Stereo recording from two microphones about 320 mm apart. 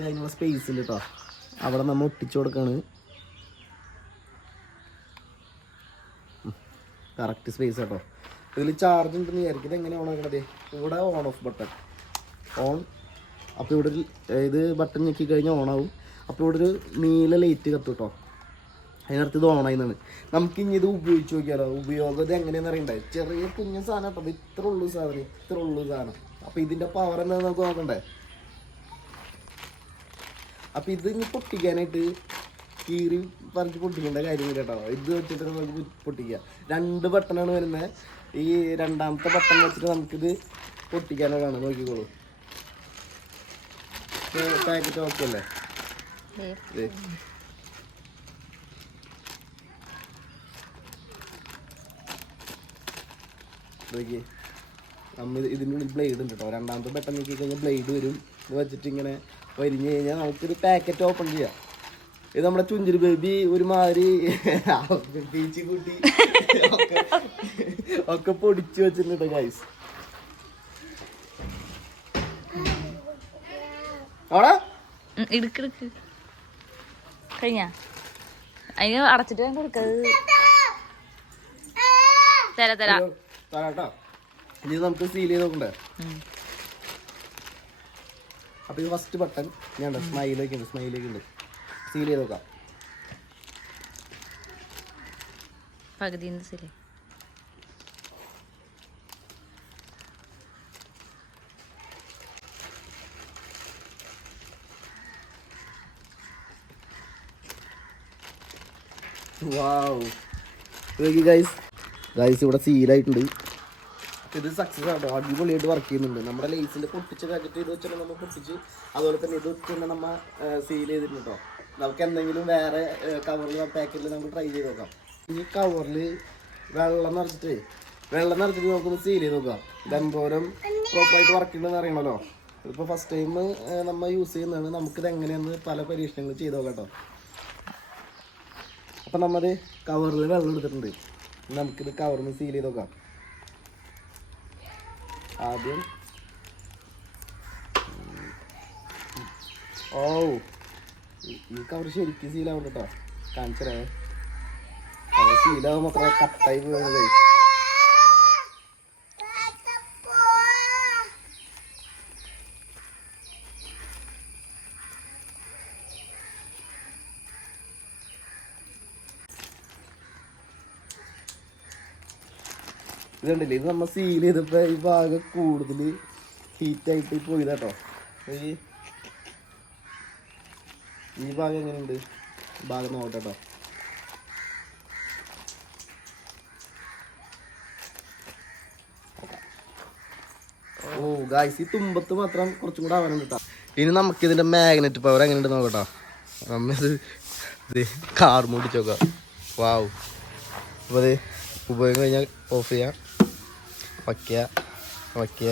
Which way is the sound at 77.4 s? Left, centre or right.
Centre.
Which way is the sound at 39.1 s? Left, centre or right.
Right.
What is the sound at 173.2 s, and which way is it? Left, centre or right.
Speech, centre.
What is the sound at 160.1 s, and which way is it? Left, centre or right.
Babbling, right.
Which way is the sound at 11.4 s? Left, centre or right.
Centre.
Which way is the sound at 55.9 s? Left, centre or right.
Centre.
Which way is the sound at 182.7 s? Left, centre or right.
Centre.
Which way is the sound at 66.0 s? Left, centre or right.
Centre.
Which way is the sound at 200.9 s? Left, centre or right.
Centre.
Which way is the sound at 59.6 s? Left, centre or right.
Centre.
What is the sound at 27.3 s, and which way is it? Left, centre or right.
Speech, centre.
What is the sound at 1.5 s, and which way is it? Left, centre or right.
Speech, centre.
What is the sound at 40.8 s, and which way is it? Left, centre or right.
Speech, centre.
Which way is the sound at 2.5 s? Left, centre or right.
Centre.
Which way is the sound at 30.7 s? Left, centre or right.
Centre.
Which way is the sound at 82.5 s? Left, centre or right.
Centre.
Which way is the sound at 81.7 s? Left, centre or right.
Right.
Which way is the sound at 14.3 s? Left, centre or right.
Centre.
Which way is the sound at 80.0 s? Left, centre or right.
Right.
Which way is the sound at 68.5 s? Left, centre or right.
Centre.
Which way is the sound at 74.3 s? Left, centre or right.
Centre.